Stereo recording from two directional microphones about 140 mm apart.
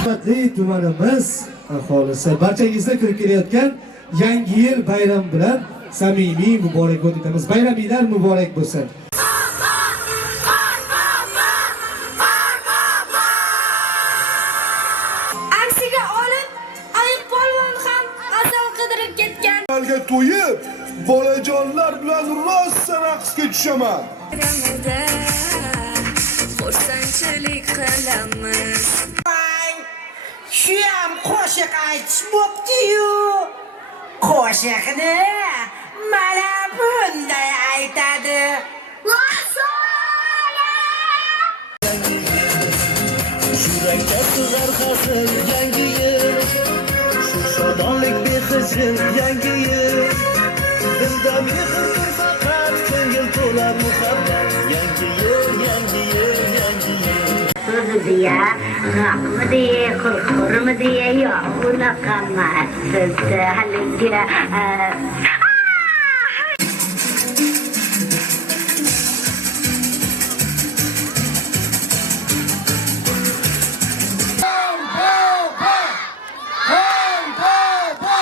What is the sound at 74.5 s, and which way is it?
Music, 15° left (ahead or behind).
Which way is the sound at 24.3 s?
15° right (ahead or behind).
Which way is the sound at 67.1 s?
20° right (ahead or behind).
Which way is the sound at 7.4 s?
30° right (ahead or behind).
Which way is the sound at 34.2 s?
15° right (ahead or behind).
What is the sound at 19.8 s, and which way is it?
Speech, 25° right (ahead or behind).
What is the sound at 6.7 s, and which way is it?
A man's voice, 45° right (ahead or behind).